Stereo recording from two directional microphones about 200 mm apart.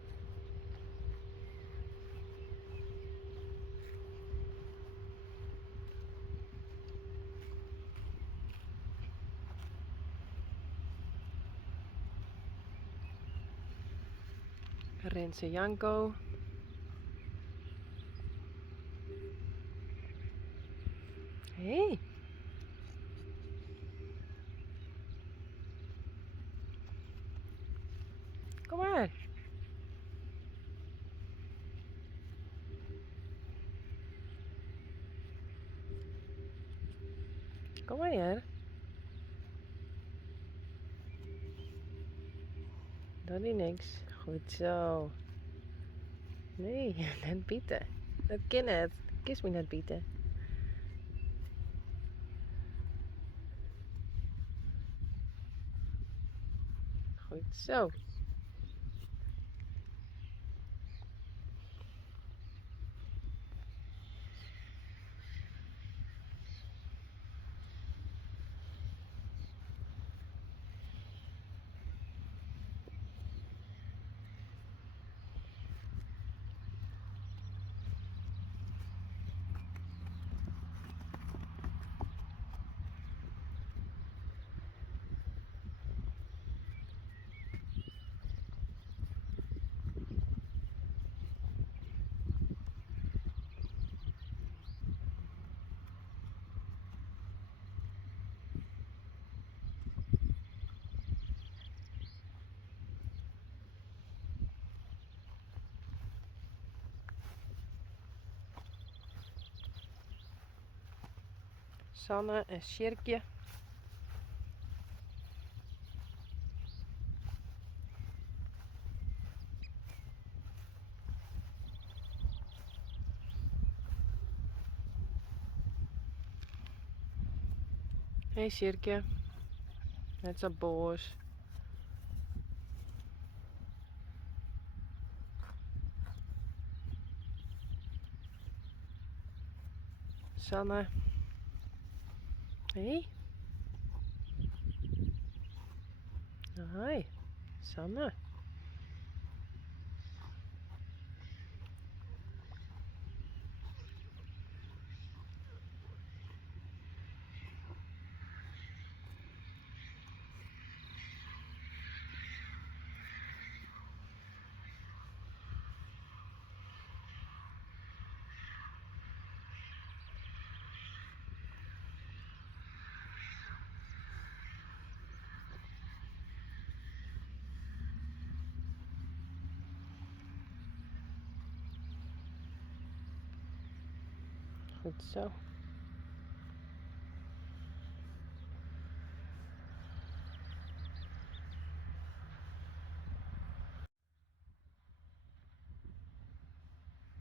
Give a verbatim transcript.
Renze Janko. Hei. Kom maar. Kom maar hier. Doe niet niks. Goed zo. Nee, net bieten. Dat kan het. Kies me net bieten. Goed zo. Sanne en Sjerkje. Hey Sjerkje. Net zo boos. Sanne. Hé. Hoi, Sanne. Goed zo.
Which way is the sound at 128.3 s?
5° left (ahead or behind).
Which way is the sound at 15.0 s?
Centre (ahead or behind).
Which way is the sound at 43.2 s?
10° left (ahead or behind).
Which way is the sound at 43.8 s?
10° left (ahead or behind).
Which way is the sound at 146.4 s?
15° left (ahead or behind).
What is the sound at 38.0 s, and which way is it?
Speech, 10° left (ahead or behind).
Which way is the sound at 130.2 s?
10° left (ahead or behind).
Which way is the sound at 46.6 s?
10° left (ahead or behind).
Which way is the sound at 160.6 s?
45° left (ahead or behind).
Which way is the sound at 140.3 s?
10° left (ahead or behind).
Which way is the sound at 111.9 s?
5° left (ahead or behind).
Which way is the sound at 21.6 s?
5° left (ahead or behind).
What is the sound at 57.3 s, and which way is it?
Speech, 20° left (ahead or behind).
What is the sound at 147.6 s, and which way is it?
Speech, 15° left (ahead or behind).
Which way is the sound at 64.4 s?
60° left (ahead or behind).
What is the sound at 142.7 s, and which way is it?
Speech, 15° left (ahead or behind).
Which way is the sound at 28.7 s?
Centre (ahead or behind).